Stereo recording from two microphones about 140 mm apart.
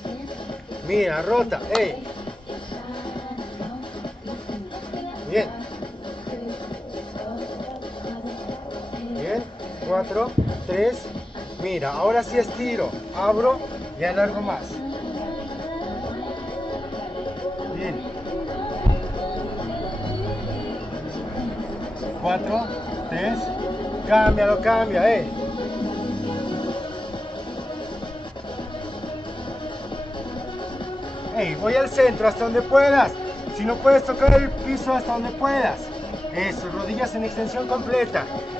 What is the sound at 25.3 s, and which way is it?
Music, 35° left (ahead or behind).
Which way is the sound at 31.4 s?
5° left (ahead or behind).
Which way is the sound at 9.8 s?
5° left (ahead or behind).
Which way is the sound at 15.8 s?
35° left (ahead or behind).